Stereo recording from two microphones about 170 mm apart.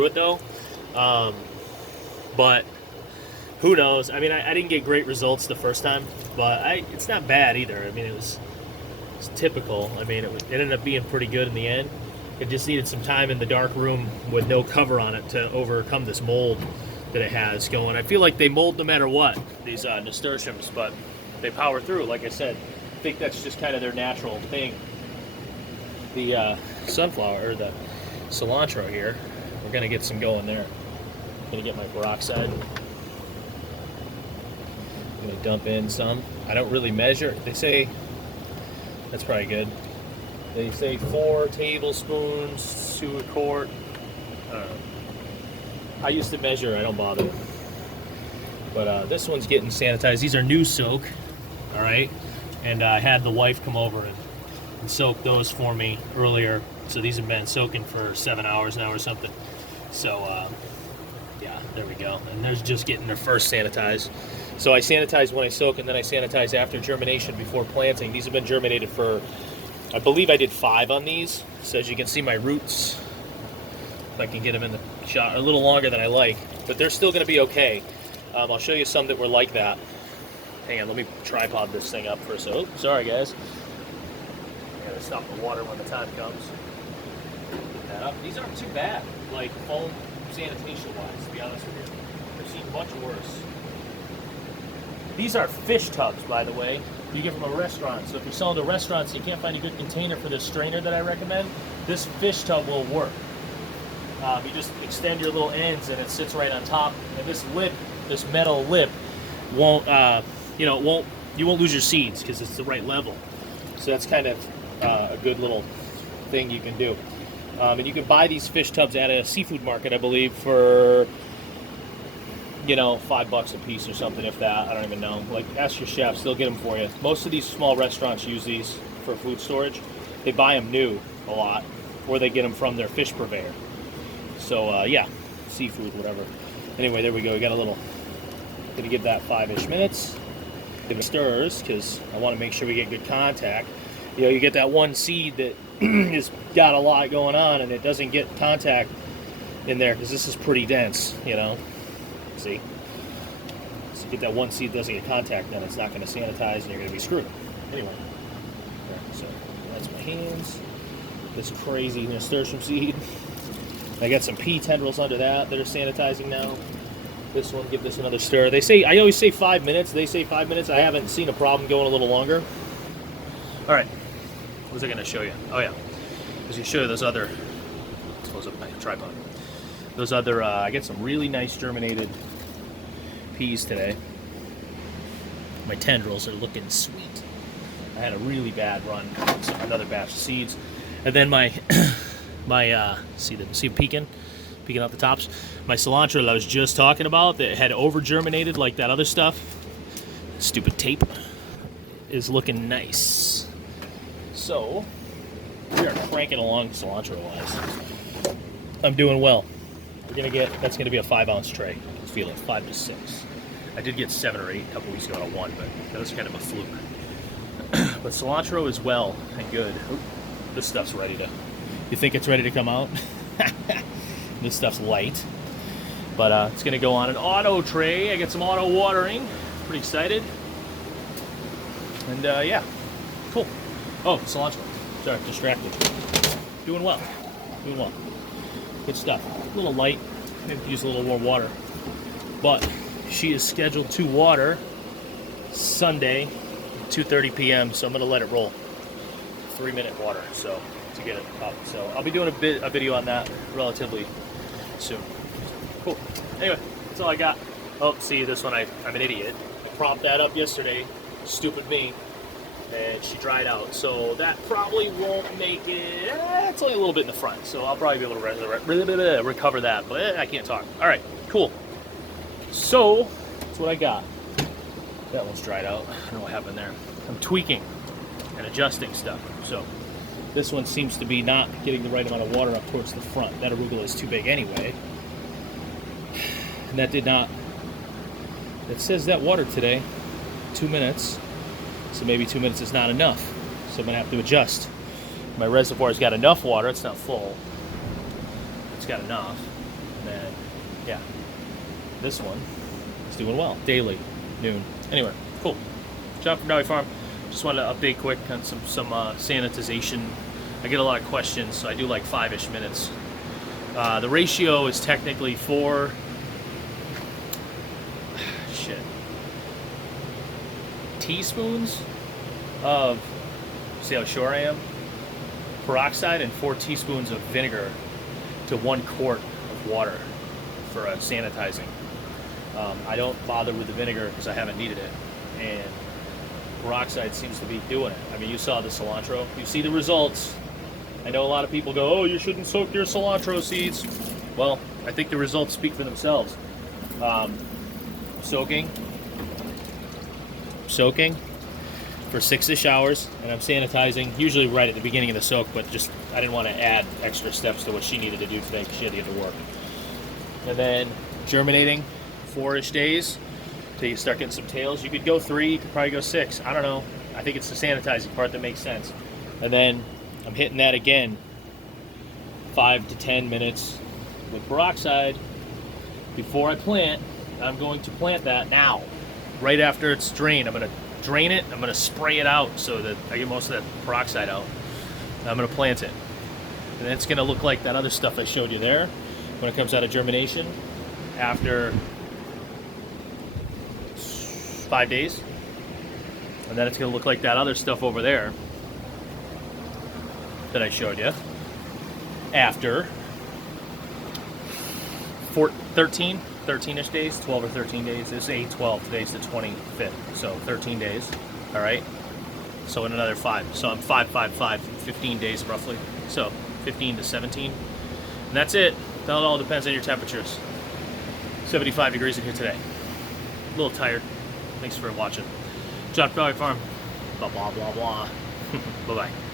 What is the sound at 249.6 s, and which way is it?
Speech, 50° left (ahead or behind).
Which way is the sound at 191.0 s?
70° right (ahead or behind).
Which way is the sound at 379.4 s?
Centre (ahead or behind).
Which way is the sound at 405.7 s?
5° right (ahead or behind).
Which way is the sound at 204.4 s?
30° right (ahead or behind).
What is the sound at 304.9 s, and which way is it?
Speech, 45° right (ahead or behind).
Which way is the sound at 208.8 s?
60° right (ahead or behind).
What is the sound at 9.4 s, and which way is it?
Speech, 50° right (ahead or behind).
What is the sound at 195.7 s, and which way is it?
Speech, 50° right (ahead or behind).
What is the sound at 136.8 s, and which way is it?
Speech, 60° right (ahead or behind).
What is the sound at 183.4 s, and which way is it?
Speech, 55° right (ahead or behind).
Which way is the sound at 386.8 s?
5° right (ahead or behind).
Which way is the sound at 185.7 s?
70° right (ahead or behind).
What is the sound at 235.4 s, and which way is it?
Speech, 55° left (ahead or behind).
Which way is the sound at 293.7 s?
50° right (ahead or behind).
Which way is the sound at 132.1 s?
50° right (ahead or behind).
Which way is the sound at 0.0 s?
55° right (ahead or behind).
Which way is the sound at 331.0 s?
10° right (ahead or behind).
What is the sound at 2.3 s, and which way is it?
Speech, 55° right (ahead or behind).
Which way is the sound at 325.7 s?
10° right (ahead or behind).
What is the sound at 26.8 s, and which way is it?
Speech, 70° right (ahead or behind).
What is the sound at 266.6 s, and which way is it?
Speech, 45° left (ahead or behind).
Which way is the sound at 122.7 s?
45° right (ahead or behind).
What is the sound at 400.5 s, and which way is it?
Speech, 10° left (ahead or behind).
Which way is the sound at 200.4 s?
60° right (ahead or behind).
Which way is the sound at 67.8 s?
70° right (ahead or behind).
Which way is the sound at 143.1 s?
60° right (ahead or behind).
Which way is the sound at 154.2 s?
55° right (ahead or behind).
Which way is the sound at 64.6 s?
65° right (ahead or behind).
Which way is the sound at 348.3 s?
15° right (ahead or behind).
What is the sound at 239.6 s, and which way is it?
Speech, 45° left (ahead or behind).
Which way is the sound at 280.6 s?
50° right (ahead or behind).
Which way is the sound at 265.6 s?
15° left (ahead or behind).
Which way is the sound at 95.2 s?
15° right (ahead or behind).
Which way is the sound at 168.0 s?
55° right (ahead or behind).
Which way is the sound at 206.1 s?
55° right (ahead or behind).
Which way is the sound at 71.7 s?
60° right (ahead or behind).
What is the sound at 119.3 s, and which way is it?
Speech, 55° right (ahead or behind).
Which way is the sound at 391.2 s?
5° left (ahead or behind).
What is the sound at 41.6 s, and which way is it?
Speech, 50° right (ahead or behind).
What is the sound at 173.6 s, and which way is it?
Speech, 20° right (ahead or behind).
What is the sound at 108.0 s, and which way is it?
Speech, 25° right (ahead or behind).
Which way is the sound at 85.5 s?
15° right (ahead or behind).